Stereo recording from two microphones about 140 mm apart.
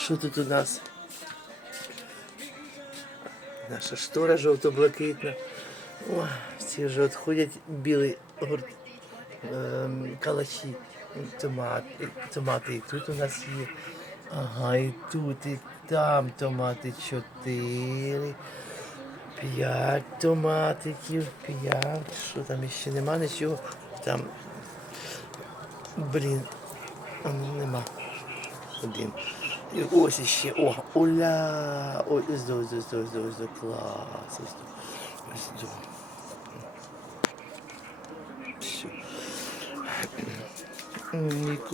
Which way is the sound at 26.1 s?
5° left (ahead or behind).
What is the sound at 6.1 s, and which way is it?
Speech, 5° left (ahead or behind).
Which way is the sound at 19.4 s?
10° left (ahead or behind).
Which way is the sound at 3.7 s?
25° left (ahead or behind).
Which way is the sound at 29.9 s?
15° left (ahead or behind).